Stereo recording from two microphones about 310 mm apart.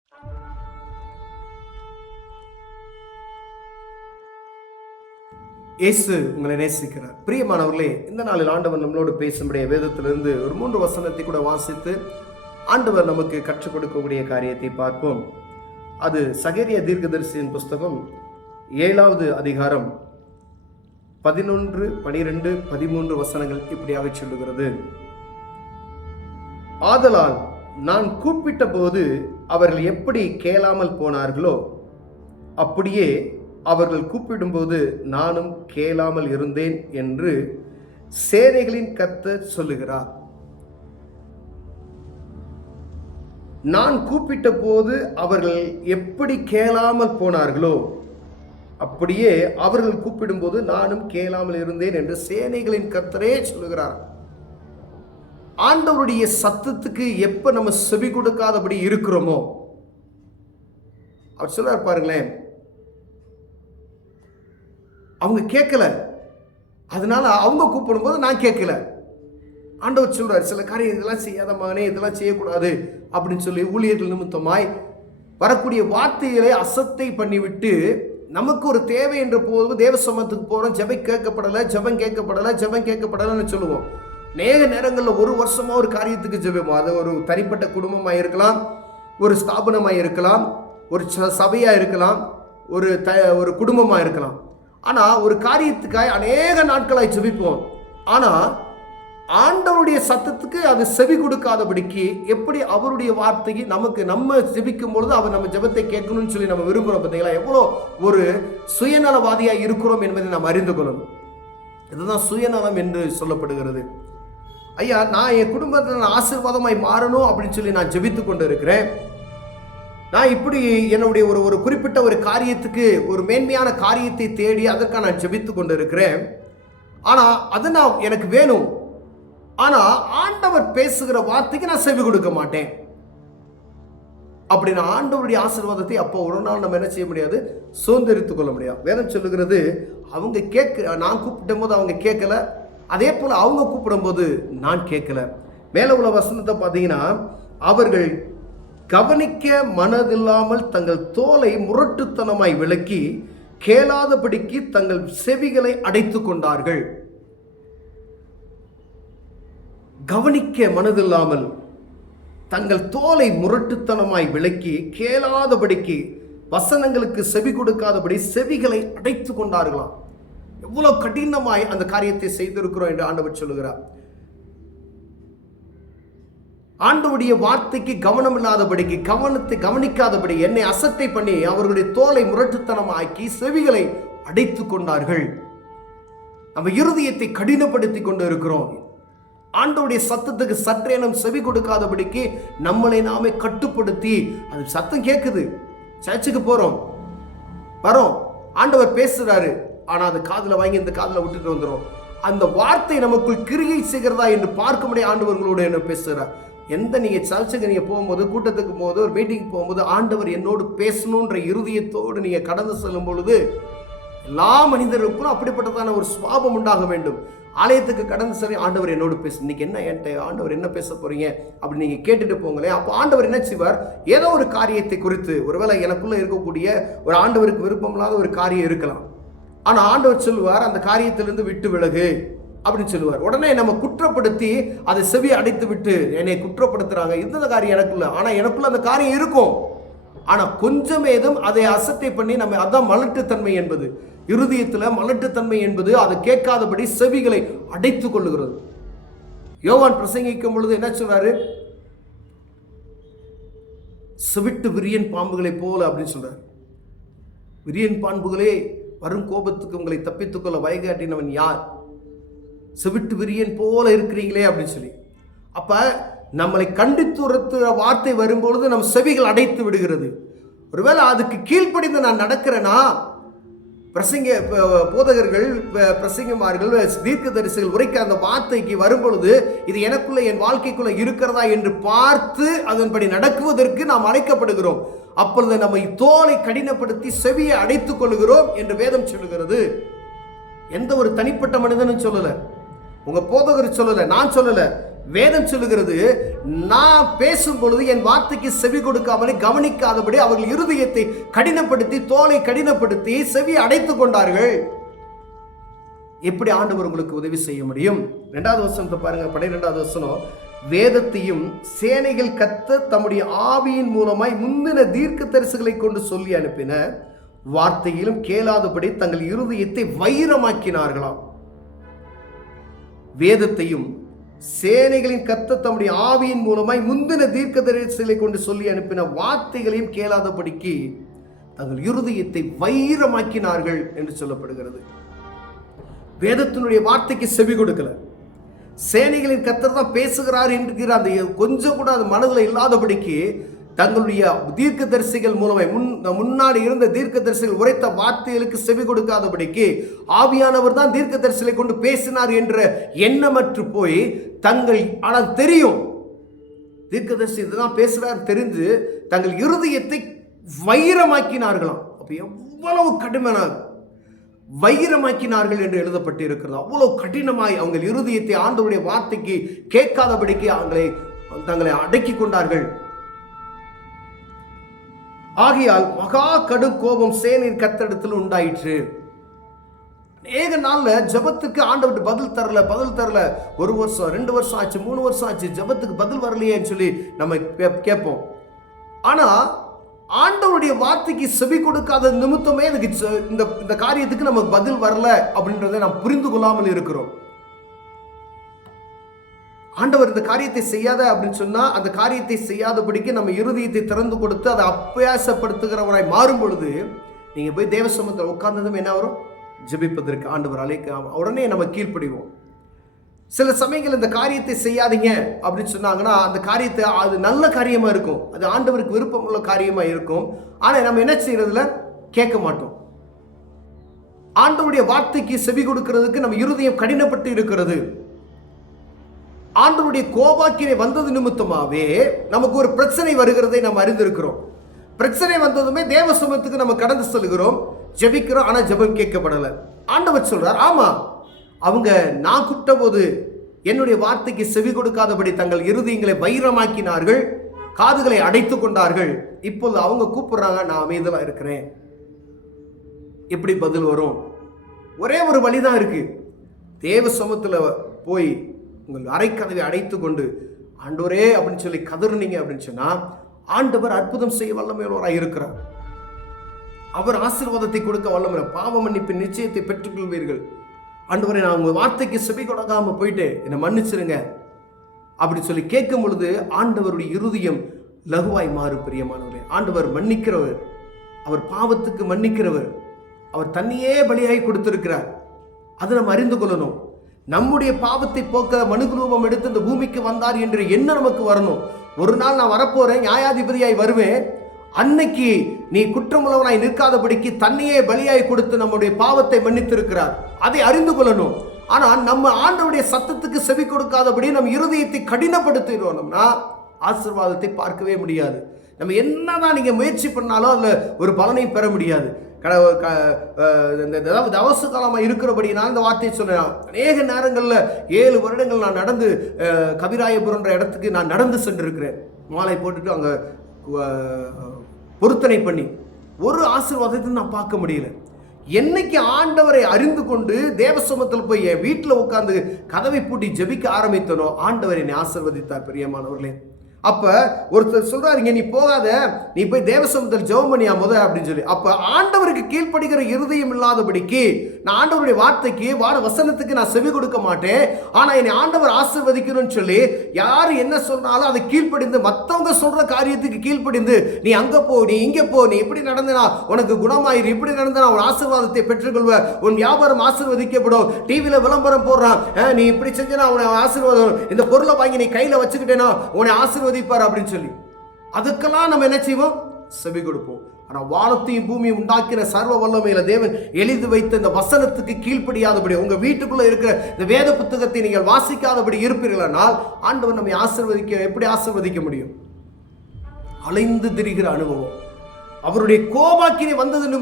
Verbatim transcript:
இயேசு உங்களை நேசிக்கிறார். பிரியமானவர்களே, இந்த நாளில் ஆண்டவர் நம்மளோடு பேசும்படிய வேதத்திலிருந்து ஒரு மூன்று வசனத்தை கூட வாசித்து ஆண்டவர் நமக்கு கற்றுக் கொடுக்கக்கூடிய காரியத்தை பார்ப்போம். அது சகரியா தீர்க்கதரிசியின் புஸ்தகம் ஏழாவது அதிகாரம் பதினொன்று, பனிரெண்டு, பதிமூன்று வசனங்கள் இப்படியாக சொல்லுகிறது. ஆதலால் நான் கூப்பிட்ட போது அவர்கள் எப்படி கேளாமல் போனார்களோ அப்படியே அவர்கள் கூப்பிடும்போது நானும் கேளாமல் இருந்தேன் என்று சேனைகளின் கர்த்தர் சொல்லுகிறார். நான் கூப்பிட்ட போது அவர்கள் எப்படி கேளாமல் போனார்களோ அப்படியே அவர்கள் கூப்பிடும்போது நானும் கேளாமல் இருந்தேன் என்று சேனைகளின் கர்த்தரே சொல்லுகிறார். ஆண்டவருடைய சத்தத்துக்கு எப்ப நம்ம செவி கொடுக்காதபடி இருக்கிறோமோ, அவர் சொல்றார் பாருங்களேன், அவங்க கேட்கல, அதனால அவங்க கூப்பிடும்போது நான் கேட்கல. ஆண்டவர் சொல்றாரு, சில காரியம் இதெல்லாம் செய்யாத மகனே, இதெல்லாம் செய்யக்கூடாது அப்படின்னு சொல்லி ஊழியர்கள் நிமித்தமாய் வரக்கூடிய வார்த்தைகளை அசத்தை பண்ணிவிட்டு நமக்கு ஒரு தேவை என்ற போது தேவ சமத்துக்கு போறோம், ஜெபம் கேட்கப்படலை ஜெபம் கேட்கப்படலை ஜெபம் கேட்கப்படலைன்னு சொல்லுவோம். நேக நேரங்களில் ஒரு வருஷமா ஒரு காரியத்துக்கு ஜெபம், அது ஒரு தனிப்பட்ட குடும்பமாக இருக்கலாம், ஒரு ஸ்தாபனமாக இருக்கலாம், ஒரு சபையாக இருக்கலாம், ஒரு த ஒரு குடும்பமாக இருக்கலாம். ஆனால் ஒரு காரியத்துக்காக அநேக நாட்களாய் ஜெபிப்போம். ஆனால் ஆண்டவருடைய சத்தத்துக்கு அது செவி கொடுக்காதபடிக்கு எப்படி அவருடைய வார்த்தைக்கு நமக்கு நம்ம ஜெபிக்கும் பொழுது அவர் நம்ம ஜெபத்தை கேட்கணும்னு சொல்லி நம்ம விரும்புகிறோம். பார்த்தீங்களா, எவ்வளோ ஒரு சுயநலவாதியாக இருக்கிறோம் என்பதை நாம் அறிந்து கொள்ளணும். இதுதான் சுயநலம் என்று சொல்லப்படுகிறது. ஐயா, நான் என் குடும்பத்தில் நான் ஆசீர்வாதமாய் மாறணும் அப்படின்னு சொல்லி நான் ஜெபித்து கொண்டு இருக்கிறேன். நான் இப்படி என்னுடைய ஒரு ஒரு குறிப்பிட்ட ஒரு காரியத்துக்கு ஒரு மேன்மையான காரியத்தை தேடி அதற்காக நான் ஜெபித்து கொண்டு இருக்கிறேன். ஆனால் அது நான் எனக்கு வேணும். ஆனால் ஆண்டவர் பேசுகிற வார்த்தைக்கு நான் செவி கொடுக்க மாட்டேன். அப்படி நான் ஆண்டவருடைய ஆசீர்வாதத்தை அப்போ ஒரு நாள் நம்ம என்ன செய்ய முடியாது, சுதந்திரித்து கொள்ள முடியாது. வேதம் சொல்லுகிறது, அவங்க கேட்க நான் கூப்பிடும் போது அவங்க கேட்கல, அதே போல அவங்க கூப்பிடும்போது நான் கேட்கல. மேல உள்ள வசனத்தை பார்த்தீங்கன்னா, அவர்கள் கவனிக்க மனதில்லாமல் தங்கள் தோலை முரட்டுத்தனமாய் விலக்கி கேளாதபடிக்கு தங்கள் செவிகளை அடைத்து கொண்டார்கள். கவனிக்க மனதில்லாமல் தங்கள் தோலை முரட்டுத்தனமாய் விலக்கி கேளாதபடிக்கு வசனங்களுக்கு செவி கொடுக்காதபடி செவிகளை அடைத்து கொண்டார்களாம். எவ்வளவு கடினமாய் அந்த காரியத்தை செய்திருக்கிறோம் என்று ஆண்டவர் சொல்லுகிறார். ஆண்டவருடைய வார்த்தைக்கு கவனம் இல்லாதபடிக்கு, கவனத்தை கவனிக்காதபடி என்னை அசட்டை பண்ணி அவர்களுடைய தோலை முரட்டுத்தனமாக்கி செவிகளை அடைத்து கொண்டார்கள். நம்ம இருதயத்தை கடினப்படுத்தி கொண்டு இருக்கிறோம். ஆண்டவருடைய சத்தத்துக்கு சற்றேனும் செவி கொடுக்காதபடிக்கு நம்மளை நாமே கட்டுப்படுத்தி, அது சத்தம் கேட்குது, சர்ச்சுக்கு போறோம் வரோம், ஆண்டவர் பேசுறாரு, ஆனா அது காதுல வாங்கி இந்த காதுல விட்டுட்டு வந்துடும். அந்த வார்த்தை நமக்குள் கிரியை செய்கிறதா என்று பார்க்க முடியாது. ஆண்டவர்களோட என்ன பேசுறார். எந்த நீங்க சர்ச்சுக்கு நீங்க போகும்போது, கூட்டத்துக்கு போகும்போது, ஒரு மீட்டிங் போகும்போது, ஆண்டவர் என்னோடு பேசணுன்ற இருதயத்தோடு நீங்க கடந்து செல்லும் பொழுது எல்லா மனிதர்களுக்கும் அப்படிப்பட்டதான ஒரு சுபாவம் உண்டாக வேண்டும். ஆலயத்துக்கு கடந்து சரி, ஆண்டவர் என்னோடு பேசு, இன்னைக்கு என்ன என்கிட்ட ஆண்டவர் என்ன பேச போறீங்க அப்படி நீங்க கேட்டுட்டு போங்களேன். அப்போ ஆண்டவர் என்ன செய்வார், ஏதோ ஒரு காரியத்தை குறித்து, ஒருவேளை எனக்குள்ள இருக்கக்கூடிய ஒரு ஆண்டவருக்கு விருப்பம் இல்லாத ஒரு காரியம் இருக்கலாம், ஆனா ஆண்டவர் சொல்லுவார் அந்த காரியத்திலிருந்து விட்டு விலகு அப்படின்னு சொல்லுவார். உடனே நம்ம குற்றப்படுத்தி அதை செவி அடைத்து விட்டு என்னை குற்றப்படுத்துறாங்க, இந்த காரியம் எனக்குள்ள, ஆனா எனக்குள்ள அந்த காரியம் இருக்கும், ஆனா கொஞ்சம் ஏதும் அதை அசட்டை பண்ணி நம்ம, அதான் மலட்டுத்தன்மை என்பது. இருதயத்துல மலட்டுத்தன்மை என்பது அதை கேட்காதபடி செவிகளை அடைத்து கொள்ளுகிறது. யோவான் பிரசங்கிக்கும் பொழுது என்ன சொல்றாரு, செவிட்டு விரியன் பாம்புகளை போல அப்படின்னு சொல்றாரு. விரியன் பாம்புகளே, வரும் கோபத்துக்கு உங்களை தப்பித்துக்கொள்ள வழிகாட்டினவன் யார்? செவிட்டு விரியன் போல இருக்கிறீங்களே அப்படின்னு சொல்லி. அப்ப நம்மளை கண்டித்துரத்துற வார்த்தை வரும்பொழுது நம் செவிகள் அடைத்து விடுகிறது. ஒருவேளை அதுக்கு கீழ்ப்படிந்து நான் நடக்கிறேன்னா, பிரசங்க போதகர்கள், பிரசங்கமார்கள், தீர்க்கதரிசிகள் உரைக்க அந்த வார்த்தைக்கு வரும்பொழுது இது எனக்குள்ள என் வாழ்க்கைக்குள்ள இருக்கிறதா என்று பார்த்து அதன்படி நடக்குவதற்கு நாம் அழைக்கப்படுகிறோம். அப்பொழுது நம்ம தோலை கடினப்படுத்தி செவியை அடைத்துக் கொள்கிறோம் என்று வேதம் சொல்லுகிறது. எந்த ஒரு தனிப்பட்ட மனிதனும் சொல்லல, உங்க போதகர் சொல்லல, நான் சொல்லல, வேதம் சொல்லுகிறது. நான் பேசும் பொழுது என் வார்த்தைக்கு செவி கொடுக்காமலே கவனிக்காதபடி அவர்கள் இருதயத்தை கடினப்படுத்தி, தோலை கடினப்படுத்தி செவி அடைத்துக் கொண்டார்கள். எப்படி ஆண்டவர் உங்களுக்கு உதவி செய்ய முடியும்? ரெண்டாவது வசனத்தை பாருங்க, பன்னிரெண்டாவது வசனம். வேதத்தையும் சேனைகள் கத்த தம்முடைய ஆவியின் மூலமாய் முந்தின தீர்க்க தரிசிகளை கொண்டு சொல்லி அனுப்பின வார்த்தையிலும் கேளாதபடி தங்கள் இருதயத்தை வைரமாக்கினார்களாம். வேதத்தையும் சேனைகளின் கத்த தம்முடைய ஆவியின் மூலமாய் முந்தின தீர்க்க தரிசிகளை கொண்டு சொல்லி அனுப்பின வார்த்தைகளையும் கேளாதபடிக்கு தங்கள் இருதயத்தை வைரமாக்கினார்கள் என்று சொல்லப்படுகிறது. வேதத்தினுடைய வார்த்தைக்கு செவி கொடுக்கல. சேனைகளின் கர்த்தர் தான் பேசுகிறார் என்கிற அந்த கொஞ்சம் கூட அது மனதில் இல்லாதபடிக்கு தங்களுடைய தீர்க்க தரிசிகள் மூலமாய் முன் முன்னாடி இருந்த தீர்க்க தரிசிகள் உரைத்த வார்த்தைகளுக்கு செவி கொடுக்காதபடிக்கு ஆவியானவர் தான் தீர்க்க தரிசிகளை கொண்டு பேசினார் என்ற எண்ணமற்று போய் தங்கள், ஆனால் தெரியும் தீர்க்க தரிசி இதுதான் பேசுகிறார் தெரிந்து தங்கள் இருதயத்தை வைரமாக்கினார்களாம். அப்ப எவ்வளவு கடுமையான வைரமாக்கினார்கள் என்று எழுதப்பட்டு இருக்கிறது. அவ்வளவு கடினமாய் அவங்க இருதயத்தை ஆண்டவருடைய வார்த்தைக்கு கேட்காதபடிக்கு அவங்களை தங்களை அடக்கி கொண்டார்கள். ஆகையால் மகா கடும் கோபம் சேனையின் கர்த்தரிடத்தில் உண்டாயிற்று. அநேக நாள்ல ஜபத்துக்கு ஆண்டவர் பதில் தரல பதில் தரல ஒரு வருஷம் ரெண்டு வருஷம் ஆச்சு மூணு வருஷம் ஆச்சு ஜபத்துக்கு பதில் வரலையேன்னு சொல்லி நம்ம கேட்போம். ஆனா ஆண்டவருடைய வார்த்தைக்கு செவி கொடுக்காத நிமித்தமே எனக்கு இந்த இந்த காரியத்துக்கு நமக்கு பதில் வரல அப்படின்றத நாம் புரிந்து கொள்ளாமல் இருக்கிறோம். ஆண்டவர் இந்த காரியத்தை செய்யாத அப்படின்னு சொன்னா அந்த காரியத்தை செய்யாதபடிக்கு நம்ம இருதயத்தை திறந்து கொடுத்து அதை அப்பியாசப்படுத்துகிறவராய் மாறும் பொழுது நீங்க போய் தேவ சமூகத்தில் உட்கார்ந்ததும் என்ன வரும்? ஜெபிப்பதற்கு ஆண்டவர் அழைக்க உடனே நம்ம கீழ்ப்படிவோம். சில சமயங்கள் இந்த காரியத்தை செய்யாதீங்க அப்படின்னு சொன்னாங்கன்னா அந்த காரியத்தை அது நல்ல காரியமா இருக்கும், அது ஆண்டவருக்கு விருப்பம் உள்ள காரியமா இருக்கும். ஆனா நம்ம என்ன செய்யறதுல கேட்க மாட்டோம். ஆண்டவருடைய வார்த்தைக்கு செவி கொடுக்கிறதுக்கு நம்ம இருதயம் கடினப்பட்டு இருக்கிறது. ஆண்டவருடைய கோபாக்கினை வந்தது நிமித்தமாவே நமக்கு ஒரு பிரச்சனை வருகிறதை நம்ம அறிந்திருக்கிறோம். பிரச்சனை வந்ததுமே தேவ சமூகத்துக்கு நம்ம கடந்து செல்கிறோம், ஜெபிக்கிறோம், ஆனா ஜெபம் கேட்கப்படலை. ஆண்டவர் சொல்றார், ஆமா அவங்க நான் கூப்பிட்ட போது என்னுடைய வார்த்தைக்கு செவி கொடுக்காதபடி தங்கள் இருதயங்களை வைரமாக்கினார்கள், காதுகளை அடைத்து கொண்டார்கள். இப்போது அவங்க கூப்பிடுறாங்க, நான் அமைதியா இருக்கிறேன். எப்படி பதில் வரும்? ஒரே ஒரு வழிதான் இருக்கு. தேவ சமூகத்துல போய் உங்கள் அரைக்கதவை அடைத்து கொண்டு ஆண்டவரே அப்படின்னு சொல்லி கதறுனீங்க அப்படின்னு சொன்னா ஆண்டவர் அற்புதம் செய்ய வல்லமையுள்ளவராய் இருக்கிறார். அவர் ஆசீர்வாதத்தை கொடுக்க வல்லமை. பாவ மன்னிப்பின் நிச்சயத்தை பெற்றுக் கொள்வீர்கள். ஆண்டவரே நான் உங்க வார்த்தைக்கு செவி கொடுக்காம போயிட்டு என்னை மன்னிச்சிருங்க அப்படி சொல்லி கேட்கும் பொழுது ஆண்டவருடைய இருதயம் லகுவாய் மாறும். பிரியமானவரே, ஆண்டவர் மன்னிக்கிறவர், அவர் பாவத்துக்கு மன்னிக்கிறவர், அவர் தன்னையே பலியாய் கொடுத்திருக்கிறார். அதை நம்ம அறிந்து கொள்ளணும். நம்முடைய பாவத்தை போக்க மனுகுரூபம் எடுத்து இந்த பூமிக்கு வந்தார் என்ற எண்ணம் நமக்கு வரணும். ஒரு நாள் நான் வரப்போறேன், நியாயாதிபதியாய் வருவேன், அன்னைக்கு நீ குற்றமுள்ளவனாய் நிற்காதபடிக்கு தன்னையே பலியாய் கொடுத்து நம்முடைய பாவத்தை மன்னித்திருக்கிறார். அதை அறிந்து கொள்ளணும். ஆனால் நம்ம ஆண்டவருடைய சத்தத்துக்கு செவி கொடுக்காதபடி நம் இருதயத்தை கடினப்படுத்தினோம்னா ஆசீர்வாதத்தை பார்க்கவே முடியாது. நம்ம என்னதான் நீங்க முயற்சி பண்ணாலும் அதுல ஒரு பலனை பெற முடியாது. தவசு காலமா இருக்கிறபடி நான் இந்த வார்த்தையை சொன்னேன். அநேக நேரங்களில் ஏழு வருடங்கள் நான் நடந்து கபிராயபுரன்ற இடத்துக்கு நான் நடந்து சென்றிருக்கிறேன். மாலை போட்டுட்டு அங்கே பொருத்தனை பண்ணி ஒரு ஆசீர்வாதத்தை நான் பார்க்க முடியல. என்னைக்கு ஆண்டவரை அறிந்து கொண்டு தேவசமத்தில் போய் என் வீட்டில் உட்கார்ந்து கதவை பூட்டி ஜெபிக்க ஆரம்பித்தனோ ஆண்டவர் என்னை ஆசீர்வதித்தார். பிரியமானவர்களே, அப்ப ஒருத்தர் சொல்றாருங்க, நீ போகாத, நீ போய் தேவசமத்தில் ஜெபம் பண்ணியா முத அப்படின்னு சொல்லி. அப்ப ஆண்டவருக்கு கீழ்ப்படுகிற இருதயம் இல்லாதபடிக்கு நான் ஆண்டவருடைய வார்த்தைக்கு வார வசனத்துக்கு நான் செவி கொடுக்க மாட்டேன். ஆனா என்னை ஆண்டவர் ஆசீர்வதிக்கணும்னு சொல்லி யாரு என்ன சொன்னாலும் அதை கீழ்ப்படிந்து, மற்றவங்க சொல்ற காரியத்துக்கு கீழ்ப்படிந்து, நீ அங்க போ, நீ இங்க போ, நீ இப்படி நடந்தனா உனக்கு குணமாயிரு, இப்படி நடந்தனா உன் ஆசீர்வாதத்தை பெற்றுக்கொள்வ, உன் வியாபாரம் ஆசீர்வதிக்கப்படும், டிவியில விளம்பரம் போடுறான், நீ இப்படி செஞ்சனா உன ஆசீர்வாதம், இந்த பொருளை வாங்கி நீ கையில வச்சுக்கிட்டேனா உன்னை ஆசீர்வதிப்பார் அப்படின்னு சொல்லி அதுக்கெல்லாம் நம்ம என்ன செய்வோம்? செவி கொடுப்போம். ஆனா வானத்தையும் பூமியும் உண்டாக்கிற சர்வ வல்லமையில தேவன் எழுதி வைத்த இந்த வசனத்துக்கு கீழ்ப்படியாதபடி உங்க வீட்டுக்குள்ள இருக்கிற இந்த வேத புத்தகத்தை நீங்கள் வாசிக்காதபடி இருப்பீர்களானால் ஆண்டவர் நம்மை ஆசீர்வதிக்க எப்படி ஆசீர்வதிக்க முடியும்? அலைந்து திரிகிற அனுபவம். அவருடைய கோபாக்கினை வந்தது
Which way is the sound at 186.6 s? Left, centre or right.
Centre.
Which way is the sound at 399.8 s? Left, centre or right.
Centre.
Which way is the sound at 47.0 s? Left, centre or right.
Centre.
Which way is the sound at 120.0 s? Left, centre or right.
Centre.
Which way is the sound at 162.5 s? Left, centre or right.
Centre.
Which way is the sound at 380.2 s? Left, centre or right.
Centre.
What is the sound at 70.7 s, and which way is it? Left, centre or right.
A man's voice, centre.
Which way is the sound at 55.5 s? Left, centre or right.
Centre.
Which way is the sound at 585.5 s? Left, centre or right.
Centre.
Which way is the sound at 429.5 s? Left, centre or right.
Centre.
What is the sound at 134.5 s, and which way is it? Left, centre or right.
A man's voice, centre.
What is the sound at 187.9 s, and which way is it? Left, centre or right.
A man's voice, centre.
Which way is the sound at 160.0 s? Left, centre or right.
Centre.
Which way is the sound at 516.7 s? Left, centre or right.
Centre.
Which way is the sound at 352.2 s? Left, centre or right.
Centre.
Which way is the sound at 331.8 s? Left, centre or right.
Centre.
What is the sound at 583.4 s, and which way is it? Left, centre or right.
A man's voice, centre.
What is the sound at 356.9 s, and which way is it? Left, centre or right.
A man's voice, centre.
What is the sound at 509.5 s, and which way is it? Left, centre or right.
Speech, centre.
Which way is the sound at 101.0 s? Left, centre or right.
Left.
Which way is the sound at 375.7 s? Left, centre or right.
Centre.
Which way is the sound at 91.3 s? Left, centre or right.
Centre.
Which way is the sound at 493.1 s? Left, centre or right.
Centre.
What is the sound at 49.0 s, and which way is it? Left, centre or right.
A man's voice, centre.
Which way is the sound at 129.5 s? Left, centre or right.
Centre.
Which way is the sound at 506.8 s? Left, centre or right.
Centre.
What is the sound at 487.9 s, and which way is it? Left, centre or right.
A man's voice, centre.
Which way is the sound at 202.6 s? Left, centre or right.
Centre.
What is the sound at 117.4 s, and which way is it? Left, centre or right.
A man's voice, centre.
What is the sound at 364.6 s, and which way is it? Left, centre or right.
A man's voice, centre.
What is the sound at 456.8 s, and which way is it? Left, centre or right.
A man's voice, centre.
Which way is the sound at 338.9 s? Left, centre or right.
Centre.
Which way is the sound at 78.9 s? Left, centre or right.
Centre.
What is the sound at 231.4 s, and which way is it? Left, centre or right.
A man's voice, centre.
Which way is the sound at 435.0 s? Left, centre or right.
Centre.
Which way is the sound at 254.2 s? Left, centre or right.
Centre.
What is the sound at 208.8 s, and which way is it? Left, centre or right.
A man's voice, centre.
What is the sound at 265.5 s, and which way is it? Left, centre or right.
A man's voice, centre.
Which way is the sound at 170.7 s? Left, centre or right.
Centre.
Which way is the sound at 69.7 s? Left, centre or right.
Centre.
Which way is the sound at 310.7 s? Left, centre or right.
Centre.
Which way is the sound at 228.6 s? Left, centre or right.
Centre.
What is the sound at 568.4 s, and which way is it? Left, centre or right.
A man's voice, centre.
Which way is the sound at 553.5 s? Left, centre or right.
Centre.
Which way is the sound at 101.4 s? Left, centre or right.
Centre.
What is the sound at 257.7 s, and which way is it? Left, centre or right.
A man's voice, centre.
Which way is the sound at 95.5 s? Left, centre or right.
Centre.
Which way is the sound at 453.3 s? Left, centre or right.
Centre.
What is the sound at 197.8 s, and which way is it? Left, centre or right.
A man's voice, centre.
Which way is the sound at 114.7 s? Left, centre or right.
Centre.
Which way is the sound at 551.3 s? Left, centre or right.
Centre.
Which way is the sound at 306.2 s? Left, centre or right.
Centre.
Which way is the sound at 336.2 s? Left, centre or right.
Centre.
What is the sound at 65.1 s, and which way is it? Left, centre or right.
A man's voice, centre.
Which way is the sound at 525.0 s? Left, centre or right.
Centre.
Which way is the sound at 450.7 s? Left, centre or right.
Centre.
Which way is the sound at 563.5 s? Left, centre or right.
Centre.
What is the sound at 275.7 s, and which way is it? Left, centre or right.
A man's voice, centre.